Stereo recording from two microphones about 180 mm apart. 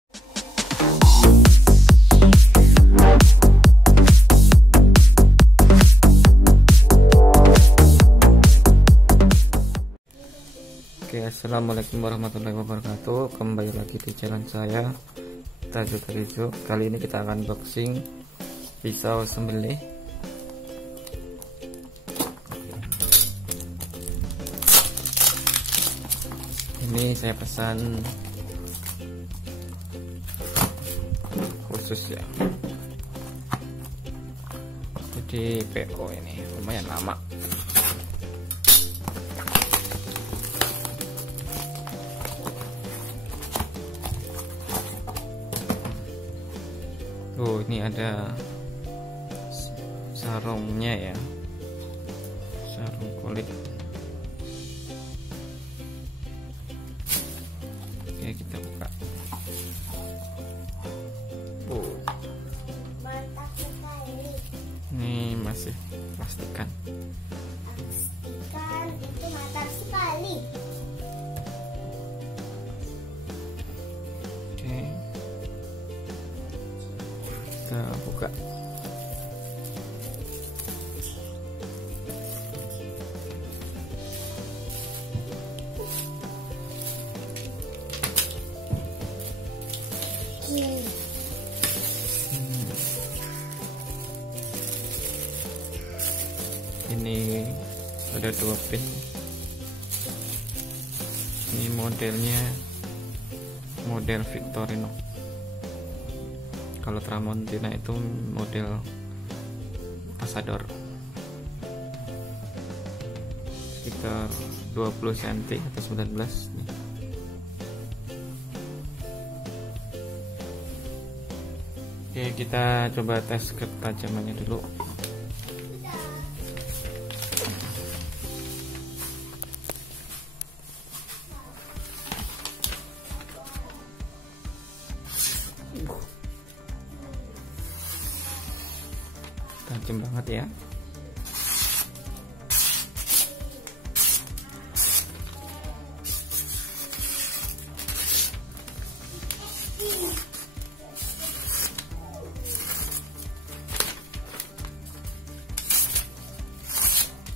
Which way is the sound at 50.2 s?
Centre (ahead or behind).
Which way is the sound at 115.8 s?
15° left (ahead or behind).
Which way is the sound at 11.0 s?
10° left (ahead or behind).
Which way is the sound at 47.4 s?
Centre (ahead or behind).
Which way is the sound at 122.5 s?
10° left (ahead or behind).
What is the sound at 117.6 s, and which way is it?
Music, centre (ahead or behind).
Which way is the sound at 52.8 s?
Centre (ahead or behind).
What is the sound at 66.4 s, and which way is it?
Music, centre (ahead or behind).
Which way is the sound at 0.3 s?
Centre (ahead or behind).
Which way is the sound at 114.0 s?
5° left (ahead or behind).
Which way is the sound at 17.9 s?
5° right (ahead or behind).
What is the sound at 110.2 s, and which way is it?
Music, centre (ahead or behind).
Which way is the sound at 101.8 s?
Centre (ahead or behind).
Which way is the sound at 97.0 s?
Centre (ahead or behind).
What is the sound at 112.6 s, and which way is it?
Music, centre (ahead or behind).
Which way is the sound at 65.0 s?
5° left (ahead or behind).